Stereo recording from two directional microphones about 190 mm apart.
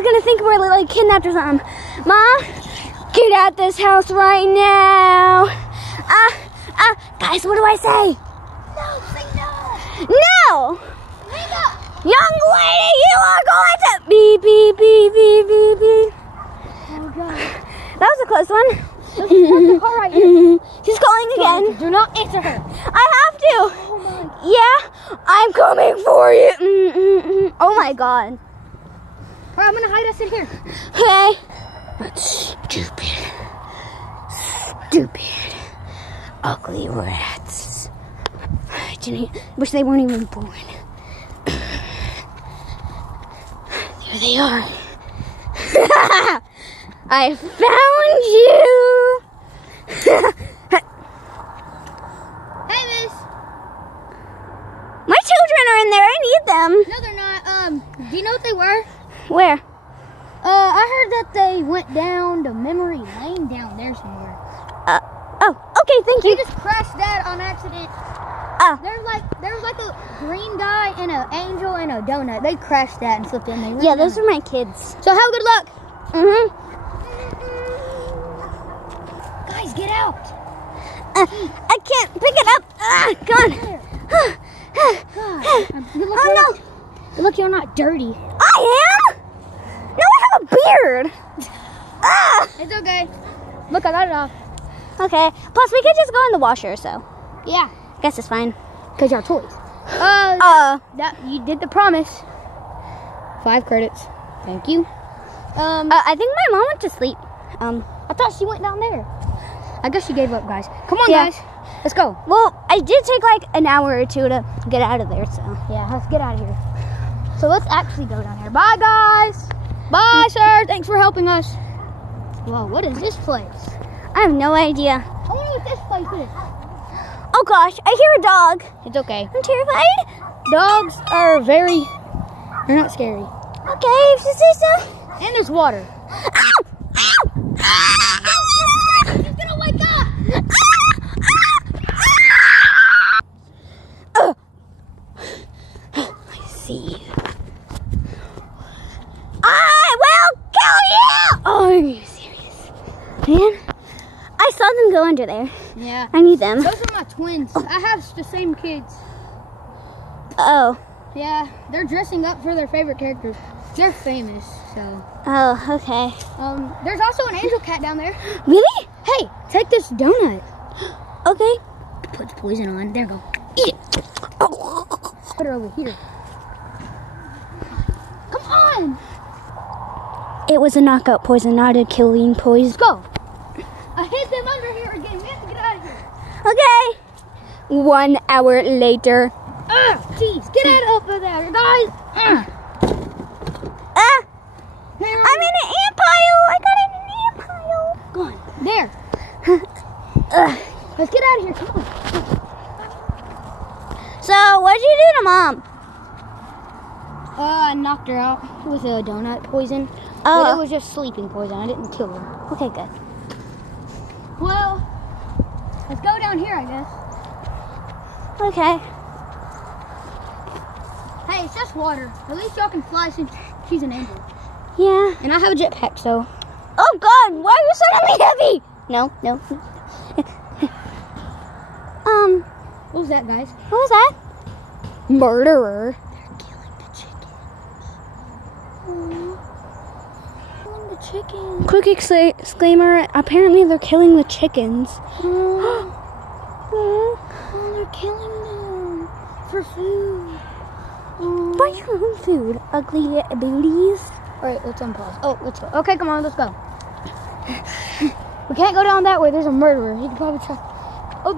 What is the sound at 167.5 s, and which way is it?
A woman's voice, 55° left (ahead or behind).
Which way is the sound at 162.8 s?
40° left (ahead or behind).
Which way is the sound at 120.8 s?
20° left (ahead or behind).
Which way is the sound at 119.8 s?
5° left (ahead or behind).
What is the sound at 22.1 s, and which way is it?
Speech, 30° left (ahead or behind).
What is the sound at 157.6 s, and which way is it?
Speech, 45° left (ahead or behind).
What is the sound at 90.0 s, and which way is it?
Speech, 15° right (ahead or behind).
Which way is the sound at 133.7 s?
Centre (ahead or behind).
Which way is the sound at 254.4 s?
25° right (ahead or behind).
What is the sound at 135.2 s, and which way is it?
Speech, 35° left (ahead or behind).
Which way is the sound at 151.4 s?
5° right (ahead or behind).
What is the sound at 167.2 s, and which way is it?
Speech, 35° left (ahead or behind).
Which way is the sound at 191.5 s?
20° left (ahead or behind).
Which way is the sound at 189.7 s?
45° left (ahead or behind).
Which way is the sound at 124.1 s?
Centre (ahead or behind).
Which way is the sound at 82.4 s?
5° left (ahead or behind).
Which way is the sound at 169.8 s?
35° left (ahead or behind).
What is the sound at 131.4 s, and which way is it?
Speech, 5° left (ahead or behind).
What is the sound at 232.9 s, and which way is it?
Speech, 45° left (ahead or behind).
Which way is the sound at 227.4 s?
25° left (ahead or behind).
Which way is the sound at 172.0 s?
60° left (ahead or behind).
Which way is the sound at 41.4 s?
Centre (ahead or behind).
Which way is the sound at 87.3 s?
25° left (ahead or behind).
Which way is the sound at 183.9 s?
30° left (ahead or behind).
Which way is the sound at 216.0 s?
50° left (ahead or behind).